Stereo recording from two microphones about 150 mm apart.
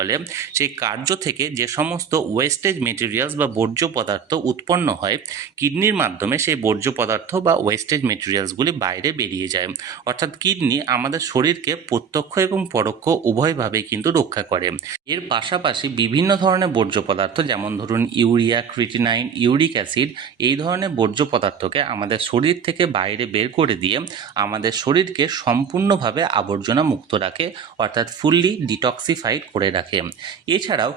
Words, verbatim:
ফলে সেই কার্য থেকে যে সমস্ত ওয়েস্টেজ মেটেরিয়ালস বা বর্জ্য পদার্থ উৎপন্ন হয় কিডনির মাধ্যমে সেই বর্জ্য পদার্থ বা ওয়েস্টেজ মেটেরিয়ালসগুলি বাইরে বেরিয়ে যায়। অর্থাৎ কিডনি আমাদের শরীরকে প্রত্যক্ষ এবং পরোক্ষ উভয়ভাবে কিন্তু রক্ষা করে। এর পাশাপাশি বিভিন্ন ধরনের বর্জ্য পদার্থ যেমন ধরুন ইউরিয়া, ক্রিটিনাইন, ইউরিক অ্যাসিড এই ধরনের বর্জ্য পদার্থকে আমাদের শরীর থেকে বাইরে বের করে দিয়ে আমাদের শরীরকে সম্পূর্ণভাবে আবর্জনা মুক্ত রাখে, অর্থাৎ ফুললি ডিটক্সিফাইড করে রাখে। এছাড়াও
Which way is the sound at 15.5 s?
30° right (ahead or behind).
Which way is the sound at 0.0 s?
20° right (ahead or behind).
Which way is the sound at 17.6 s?
20° right (ahead or behind).